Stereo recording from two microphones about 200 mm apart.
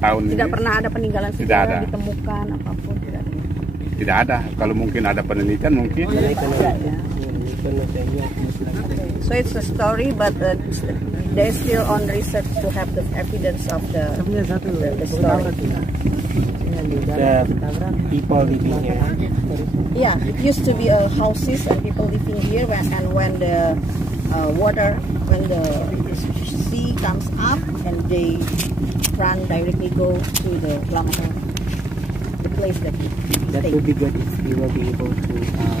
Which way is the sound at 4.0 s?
10° right (ahead or behind).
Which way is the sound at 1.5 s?
5° right (ahead or behind).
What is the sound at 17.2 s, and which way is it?
Speech, 40° right (ahead or behind).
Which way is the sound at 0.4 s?
5° left (ahead or behind).